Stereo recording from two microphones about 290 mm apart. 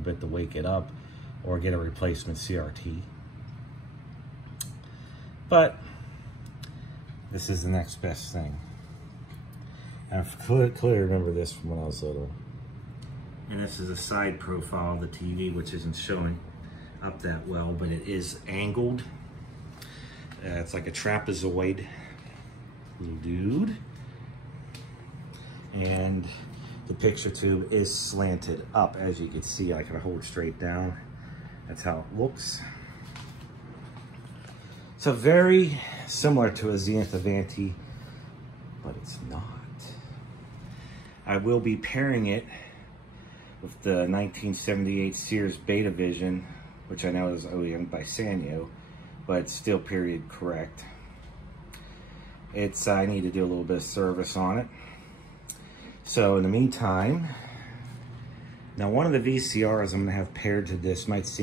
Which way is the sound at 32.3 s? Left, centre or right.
Centre.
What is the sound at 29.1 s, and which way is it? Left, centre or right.
Speech, centre.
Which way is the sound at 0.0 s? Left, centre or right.
Left.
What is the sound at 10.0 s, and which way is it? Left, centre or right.
Speech, left.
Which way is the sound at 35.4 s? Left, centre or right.
Centre.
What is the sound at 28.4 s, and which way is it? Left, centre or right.
Speech, right.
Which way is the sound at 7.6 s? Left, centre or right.
Centre.